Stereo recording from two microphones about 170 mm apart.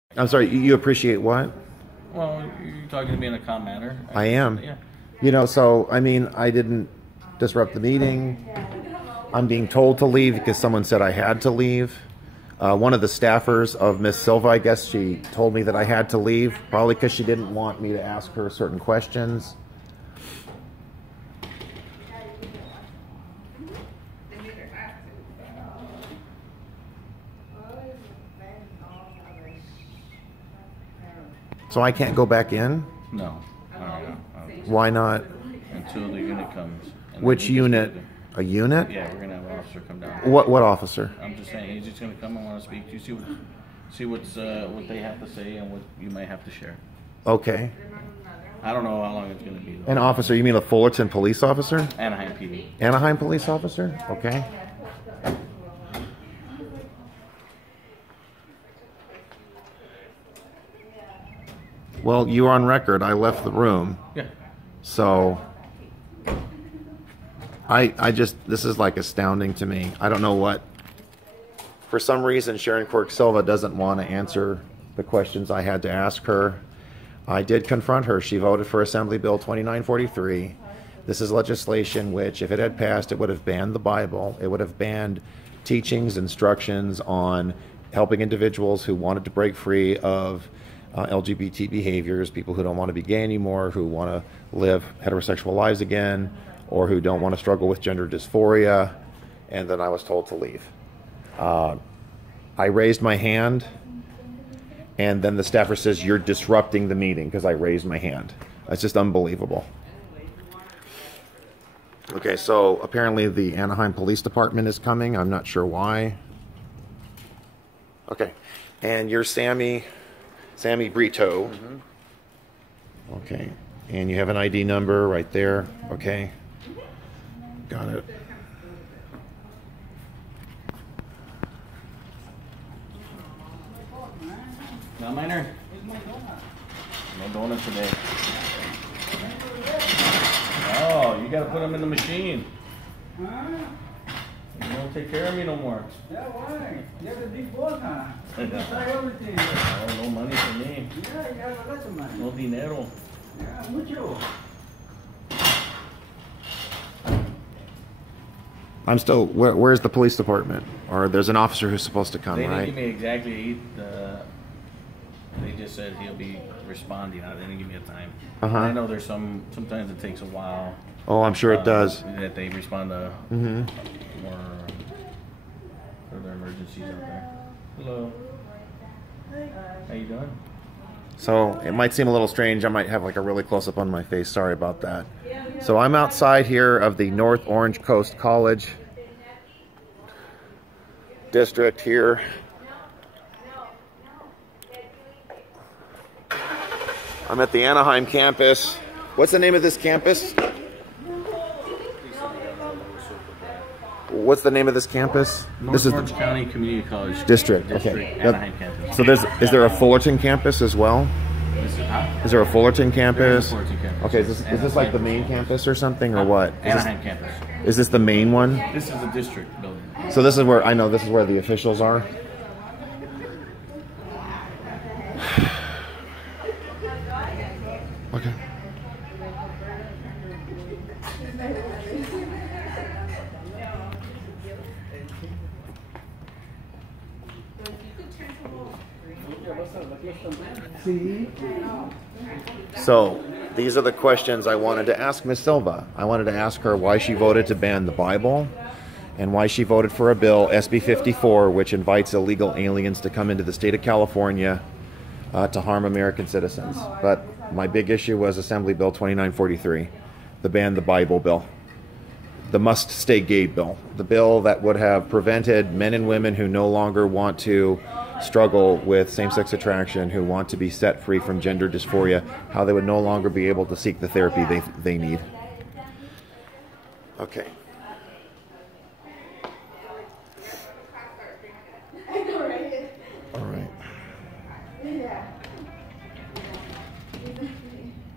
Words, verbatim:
I'm sorry, you appreciate what? Well, you're talking to me in a calm manner. I, I am. Yeah. You know, so, I mean, I didn't disrupt the meeting. I'm being told to leave because someone said I had to leave. Uh, one of the staffers of Miss Silva, I guess, she told me that I had to leave, probably because she didn't want me to ask her certain questions. So I can't go back in? No. I don't know. Why not? Until the unit comes. Which unit? A unit? Yeah, we're gonna have an officer come down. What what officer? I'm just saying he's just gonna come and want to speak to you, see what see what's uh, what they have to say and what you might have to share. Okay. I don't know how long it's gonna be though. An officer? You mean a Fullerton police officer? Anaheim P D. Anaheim police officer? Okay. Well, you're on record. I left the room. Yeah. So, I I just, this is like astounding to me. I don't know what. For some reason, Sharon Quirk Silva doesn't want to answer the questions I had to ask her. I did confront her. She voted for Assembly Bill twenty-nine forty-three. This is legislation which, if it had passed, it would have banned the Bible. It would have banned teachings, instructions on helping individuals who wanted to break free of Uh, L G B T behaviors, people who don't want to be gay anymore, who want to live heterosexual lives again, or who don't want to struggle with gender dysphoria, and then I was told to leave. Uh, I raised my hand, and then the staffer says, "You're disrupting the meeting," because I raised my hand. That's just unbelievable. Okay, so apparently the Anaheim Police Department is coming. I'm not sure why. Okay, and you're Sammy... Sammy Brito. Mm-hmm. Okay. And you have an I D number right there. Okay. Got it. Now, Miner. No donut today. Oh, you gotta put them in the machine. You won't take care of me no more. Yeah, why? You're the big boss, huh? You try everything. Oh, no money for me. Yeah, you have a lot of money. No dinero. Yeah, mucho. I'm still, where, where's the police department? Or there's an officer who's supposed to come, they right? They didn't give me exactly, uh, they just said he'll be responding. They didn't give me a time. Uh-huh. I know there's some, sometimes it takes a while. Oh, I'm sure uh, it does. That they respond to mm-hmm. more further emergencies out there. Hello. How you doing? So it might seem a little strange. I might have like a really close up on my face. Sorry about that. So I'm outside here of the North Orange Coast College district here. I'm at the Anaheim campus. What's the name of this campus? What's the name of this campus? North this is Orange the County Community College District. District okay. Anaheim campus. So there's is there a Fullerton campus as well? Is, it, huh? is there a Fullerton campus? There is a Fullerton campus. Okay, is this, is this like the main campus or something, or what? Is Anaheim this, campus. Is this the main one? This is a district building. So this is where I know this is where the officials are. Okay. So these are the questions I wanted to ask Miz Silva. I wanted to ask her why she voted to ban the Bible and why she voted for a bill, S B fifty-four, which invites illegal aliens to come into the state of California uh, to harm American citizens. But my big issue was Assembly Bill twenty-nine forty-three, the ban the Bible bill, the must stay gay bill, the bill that would have prevented men and women who no longer want to struggle with same-sex attraction, who want to be set free from gender dysphoria, how they would no longer be able to seek the therapy they, they need. Okay. All right.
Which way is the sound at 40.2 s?
10° left (ahead or behind).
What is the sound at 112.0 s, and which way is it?
Speech, centre (ahead or behind).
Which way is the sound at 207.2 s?
20° left (ahead or behind).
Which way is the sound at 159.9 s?
15° right (ahead or behind).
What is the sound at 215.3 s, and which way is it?
Speech, 25° left (ahead or behind).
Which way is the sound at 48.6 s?
5° right (ahead or behind).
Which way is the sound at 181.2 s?
Centre (ahead or behind).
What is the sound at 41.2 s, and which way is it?
Speech, centre (ahead or behind).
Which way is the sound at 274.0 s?
5° left (ahead or behind).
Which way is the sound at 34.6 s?
15° left (ahead or behind).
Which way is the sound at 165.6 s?
Centre (ahead or behind).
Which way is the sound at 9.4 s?
10° left (ahead or behind).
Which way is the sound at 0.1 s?
5° left (ahead or behind).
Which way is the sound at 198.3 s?
40° left (ahead or behind).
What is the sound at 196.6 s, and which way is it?
Vehicle, 25° right (ahead or behind).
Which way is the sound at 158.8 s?
45° left (ahead or behind).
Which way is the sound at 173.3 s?
15° left (ahead or behind).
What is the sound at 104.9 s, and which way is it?
Speech, centre (ahead or behind).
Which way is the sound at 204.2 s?
10° left (ahead or behind).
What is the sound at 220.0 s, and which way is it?
Speech, centre (ahead or behind).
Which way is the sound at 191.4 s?
20° right (ahead or behind).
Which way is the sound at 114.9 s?
5° left (ahead or behind).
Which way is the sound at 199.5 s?
50° left (ahead or behind).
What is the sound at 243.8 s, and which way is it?
Speech, 10° left (ahead or behind).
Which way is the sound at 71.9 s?
Centre (ahead or behind).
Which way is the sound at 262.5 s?
Centre (ahead or behind).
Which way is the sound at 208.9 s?
10° left (ahead or behind).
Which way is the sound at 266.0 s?
Centre (ahead or behind).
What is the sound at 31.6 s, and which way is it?
Speech, 10° left (ahead or behind).